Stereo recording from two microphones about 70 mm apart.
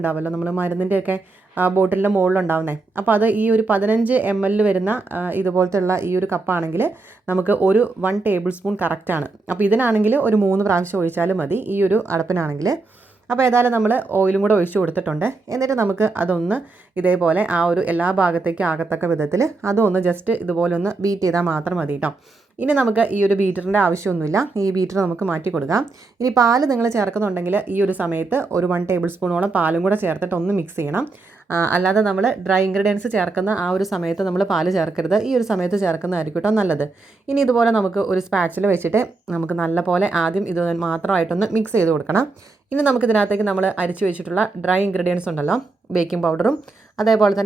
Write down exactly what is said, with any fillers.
ഉണ്ടാവുമല്ലോ നമ്മൾ മരുന്നിൻ്റെയൊക്കെ ബോട്ടിലിൻ്റെ മുകളിലുണ്ടാവുന്നത്. അപ്പോൾ അത് ഈ ഒരു പതിനഞ്ച് എം എൽ വരുന്ന ഇതുപോലത്തെ ഉള്ള ഈ ഒരു കപ്പാണെങ്കിൽ നമുക്ക് ഒരു വൺ ടേബിൾ സ്പൂൺ കറക്റ്റാണ്. അപ്പോൾ ഇതിനാണെങ്കിൽ ഒരു മൂന്ന് പ്രാവശ്യം ഒഴിച്ചാലും മതി ഈ ഒരു അടപ്പിനാണെങ്കിൽ. അപ്പോൾ ഏതായാലും നമ്മൾ ഓയിലും കൂടെ ഒഴിച്ച് കൊടുത്തിട്ടുണ്ട്. എന്നിട്ട് നമുക്ക് അതൊന്ന് ഇതേപോലെ ആ ഒരു എല്ലാ ഭാഗത്തേക്കും ആകത്തക്ക വിധത്തിൽ അതൊന്ന് ജസ്റ്റ് ഇതുപോലെ ഒന്ന് ബീറ്റ് ചെയ്താൽ മാത്രം മതി കേട്ടോ. ഇനി നമുക്ക് ഈ ഒരു ബീറ്ററിൻ്റെ ആവശ്യമൊന്നുമില്ല, ഈ ബീറ്റർ നമുക്ക് മാറ്റി കൊടുക്കാം. ഇനി പാല് നിങ്ങൾ ചേർക്കുന്നുണ്ടെങ്കിൽ ഈ ഒരു സമയത്ത് ഒരു വൺ ടേബിൾ സ്പൂണോളം പാലും കൂടെ ചേർത്തിട്ട് ഒന്ന് മിക്സ് ചെയ്യണം. അല്ലാതെ നമ്മൾ ഡ്രൈ ഇൻഗ്രീഡിയൻസ് ചേർക്കുന്ന ആ ഒരു സമയത്ത് നമ്മൾ പാല് ചേർക്കരുത്, ഈ ഒരു സമയത്ത് ചേർക്കുന്നതായിരിക്കും കേട്ടോ നല്ലത്. ഇനി ഇതുപോലെ നമുക്ക് ഒരു സ്പാച്ചിൽ വെച്ചിട്ട് നമുക്ക് നല്ലപോലെ ആദ്യം ഇത് മാത്രമായിട്ടൊന്ന് മിക്സ് ചെയ്ത് കൊടുക്കണം. ഇനി നമുക്കിതിനകത്തേക്ക് നമ്മൾ അരിച്ചു വെച്ചിട്ടുള്ള ഡ്രൈ ഇൻഗ്രീഡിയൻസ് ഉണ്ടല്ലോ, ബേക്കിംഗ് പൗഡറും അതേപോലെ തന്നെ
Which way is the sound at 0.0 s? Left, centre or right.
Right.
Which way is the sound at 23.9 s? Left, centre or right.
Right.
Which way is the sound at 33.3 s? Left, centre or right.
Centre.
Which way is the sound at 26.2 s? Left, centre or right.
Right.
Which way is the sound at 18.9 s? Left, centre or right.
Right.